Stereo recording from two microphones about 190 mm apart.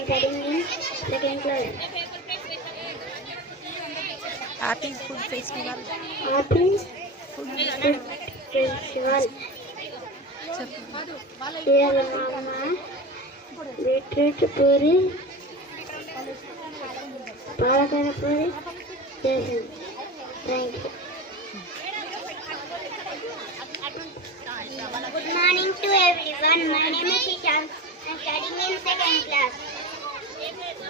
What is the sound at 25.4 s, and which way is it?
Children playing, 60° left (ahead or behind).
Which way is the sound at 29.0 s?
55° left (ahead or behind).